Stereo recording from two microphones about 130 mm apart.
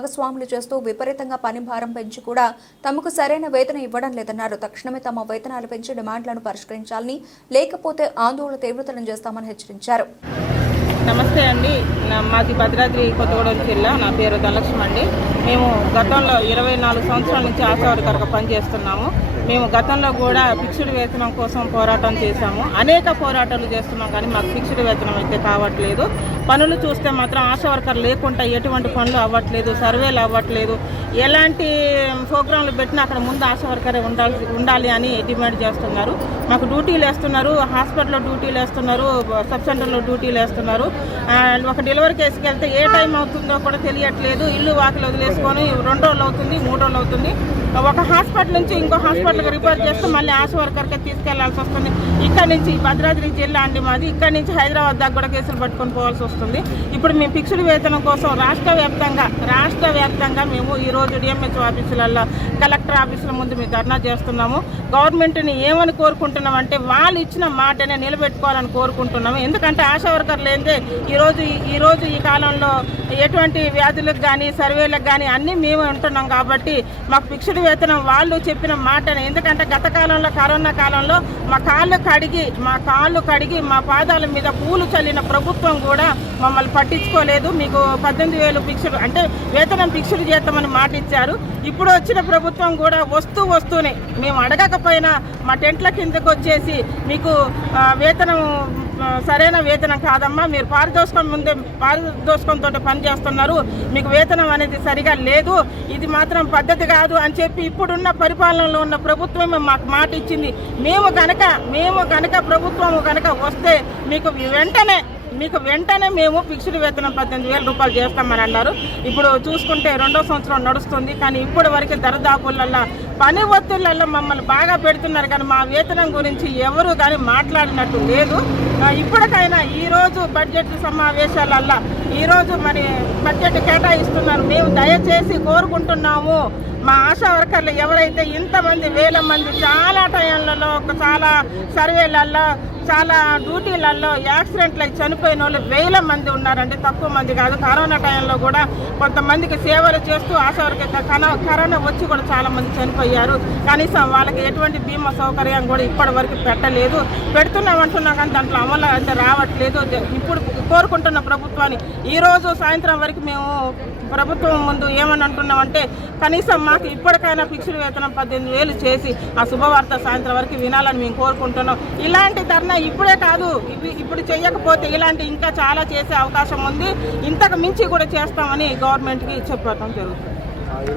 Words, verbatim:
భాగస్వాములు చేస్తూ విపరీతంగా పని భారం పెంచి కూడా తమకు సరైన వేతనం ఇవ్వడం లేదన్నారు. తక్షణమే తమ వేతనాలు పెంచి డిమాండ్లను పరిష్కరించాలని, లేకపోతే ఆందోళన తీవ్రతరం చేస్తామని హెచ్చరించారు. నమస్తే అండి, మాది భద్రాద్రి కొత్తగూడెం జిల్లా. నా పేరు ధనలక్ష్మి అండి. మేము గతంలో ఇరవై నాలుగు సంవత్సరాల నుంచి ఆశా వర్కర్గా పనిచేస్తున్నాము. మేము గతంలో కూడా ఫిక్స్డ్ వేతనం కోసం పోరాటం చేశాము. అనేక పోరాటాలు చేస్తున్నాం కానీ మాకు ఫిక్స్డ్ వేతనం అయితే కావట్లేదు. పనులు చూస్తే మాత్రం ఆశా వర్కర్ లేకుండా ఎటువంటి పనులు అవ్వట్లేదు, సర్వేలు అవ్వట్లేదు. ఎలాంటి ప్రోగ్రాంలు పెట్టినా అక్కడ ముందు ఆశా వర్కరే ఉండాలి ఉండాలి అని డిమాండ్ చేస్తున్నారు. మాకు డ్యూటీలు వేస్తున్నారు, హాస్పిటల్లో డ్యూటీలు వేస్తున్నారు, సబ్ సెంటర్లో డ్యూటీలు వేస్తున్నారు. ఒక డెలివరీ కేసుకి వెళ్తే ఏ టైం అవుతుందో కూడా తెలియట్లేదు. ఇల్లు వాకిలు వదిలేసుకొని రెండు రోజులు అవుతుంది, మూడు రోజులు అవుతుంది. ఒక హాస్పిటల్ నుంచి ఇంకో హాస్పిటల్కి రిపోర్ట్ చేస్తే మళ్ళీ ఆశా వర్కర్కే తీసుకెళ్లాల్సి వస్తుంది. ఇక్కడ నుంచి భద్రాద్రి జిల్లా అండి మాది, ఇక్కడ నుంచి హైదరాబాద్ దాకా కూడా కేసులు పట్టుకొని పోవాల్సి వస్తుంది. ఇప్పుడు మేము ఫిక్స్డ్ వేతనం కోసం రాష్ట్ర వ్యాప్తంగా రాష్ట్ర వ్యాప్తంగా మేము ఈరోజు డిఎంహెచ్ ఆఫీసులలో, కలెక్టర్ ఆఫీసుల ముందు మేము ధర్నా చేస్తున్నాము. గవర్నమెంట్ని ఏమని కోరుకుంటున్నామంటే వాళ్ళు ఇచ్చిన మాటనే నిలబెట్టుకోవాలని కోరుకుంటున్నాము. ఎందుకంటే ఆశా వర్కర్ లేదే ఈరోజు ఈరోజు ఈ కాలంలో ఎటువంటి వ్యాధులకు కానీ సర్వేలకు కానీ అన్నీ మేము ఉంటున్నాం. కాబట్టి మాకు ఫిక్స్డ్ వేతనం వాళ్ళు చెప్పిన మాటనే. ఎందుకంటే గత కాలంలో కరోనా కాలంలో మా కాళ్ళు కడిగి మా కాళ్ళు కడిగి మా పాదాల మీద పూలు చల్లిన ప్రభుత్వం కూడా మమ్మల్ని పట్టించుకోలేదు. మీకు పద్దెనిమిది వేలు ఫిక్స్డ్ అంటే వేతనం ఫిక్స్డ్ చేస్తామని మాట ఇచ్చారు. ఇప్పుడు వచ్చిన ప్రభుత్వం కూడా వస్తూ వస్తూనే మేము అడగకపోయినా మా టెంట్ల కిందకు వచ్చేసి మీకు వేతనం సరైన వేతనం కాదమ్మా, మీరు పారితోషికం ముందే పారితోషికంతో పనిచేస్తున్నారు, మీకు వేతనం అనేది సరిగా లేదు, ఇది మాత్రం పద్ధతి కాదు అని చెప్పి ఇప్పుడున్న పరిపాలనలో ఉన్న ప్రభుత్వమే మాకు మాట ఇచ్చింది. మేము కనుక మేము కనుక ప్రభుత్వం కనుక వస్తే మీకు వెంటనే మీకు వెంటనే మేము ఫిక్స్డ్ వేతనం పద్దెనిమిది వేల రూపాయలు చేస్తామని అన్నారు. ఇప్పుడు చూసుకుంటే రెండో సంవత్సరం నడుస్తుంది కానీ ఇప్పటి వరకు దరదాపులల్లో పని ఒత్తిళ్లలో మమ్మల్ని బాగా పెడుతున్నారు కానీ మా వేతనం గురించి ఎవరు కానీ మాట్లాడినట్టు లేదు. ఇప్పటికైనా ఈరోజు బడ్జెట్ సమావేశాలల్లో ఈరోజు మరి బడ్జెట్ కేటాయిస్తున్నారు. మేము దయచేసి కోరుకుంటున్నాము, మా ఆశా వర్కర్లు ఎవరైతే ఇంతమంది వేల మంది చాలా టైంలలో చాలా సర్వేలలో చాలా డ్యూటీలలో యాక్సిడెంట్లు చనిపోయిన వాళ్ళు వేల మంది ఉన్నారంటే తక్కువ మంది కాదు. కరోనా టైంలో కూడా కొంతమందికి సేవలు చేస్తూ ఆశా వర్కర్ కరోనా వచ్చి కూడా చాలా మంది చనిపోయారు. కనీసం వాళ్ళకి ఎటువంటి బీమా సౌకర్యం కూడా ఇప్పటి వరకు పెట్టలేదు. పెడుతున్నామంటున్నాం కానీ దాంట్లో అమలు అయితే రావట్లేదు. ఇప్పుడు కోరుకుంటున్న ప్రభుత్వాన్ని ఈరోజు సాయంత్రం వరకు మేము ప్రభుత్వం ముందు ఏమని అంటున్నామంటే కనీసం మాకు ఇప్పటికైనా ఫిక్స్డ్ వేతనం పద్దెనిమిది వేలు చేసి ఆ శుభవార్త సాయంత్రం వరకు వినాలని మేము కోరుకుంటున్నాం. ఇలాంటి ధర్నా ఇప్పుడే కాదు, ఇప్పుడు చేయకపోతే ఇలాంటి ఇంకా చాలా చేసే అవకాశం ఉంది. ఇంతకు మించి కూడా చేస్తామని గవర్నమెంట్కి చెప్పడం జరుగుతుంది.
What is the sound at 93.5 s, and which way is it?
Speech, 45° left (ahead or behind).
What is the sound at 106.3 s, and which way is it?
Speech, 45° left (ahead or behind).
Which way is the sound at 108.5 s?
50° left (ahead or behind).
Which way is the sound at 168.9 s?
45° left (ahead or behind).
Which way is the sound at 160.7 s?
35° left (ahead or behind).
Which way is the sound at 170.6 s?
40° left (ahead or behind).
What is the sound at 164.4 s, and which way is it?
Speech, 40° left (ahead or behind).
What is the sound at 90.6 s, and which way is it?
Speech, 45° left (ahead or behind).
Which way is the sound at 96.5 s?
45° left (ahead or behind).